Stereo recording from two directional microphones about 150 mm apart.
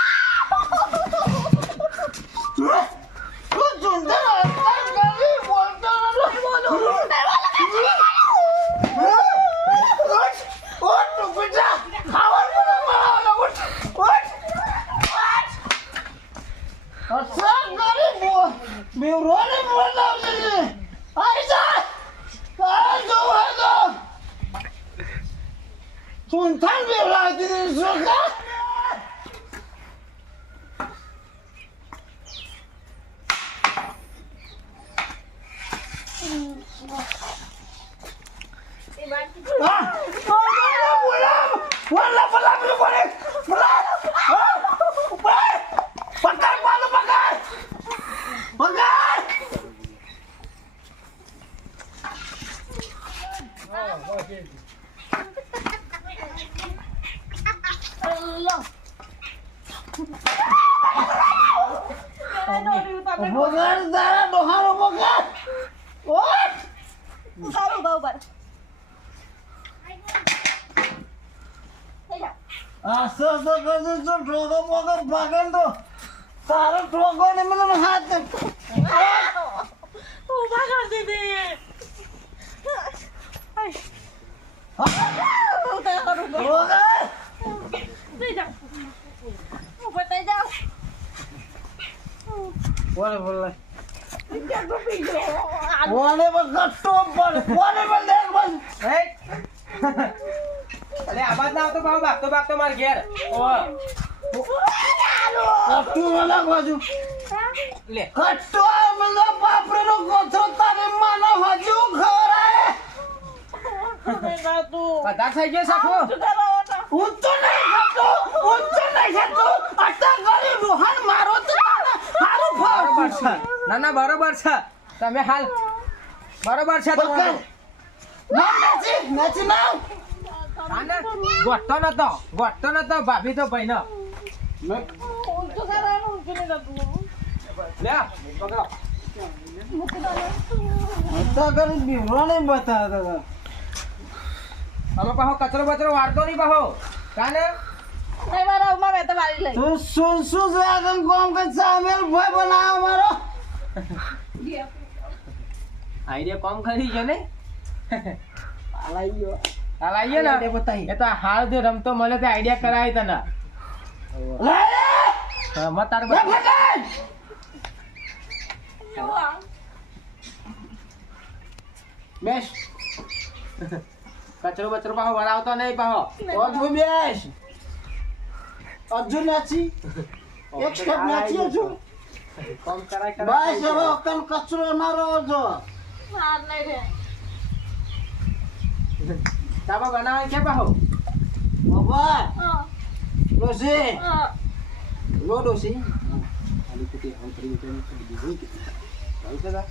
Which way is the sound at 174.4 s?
Centre (ahead or behind).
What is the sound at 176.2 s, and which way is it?
Speech, 20° left (ahead or behind).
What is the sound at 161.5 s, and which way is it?
A woman's voice, 35° left (ahead or behind).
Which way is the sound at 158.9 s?
10° left (ahead or behind).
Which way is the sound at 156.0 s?
Centre (ahead or behind).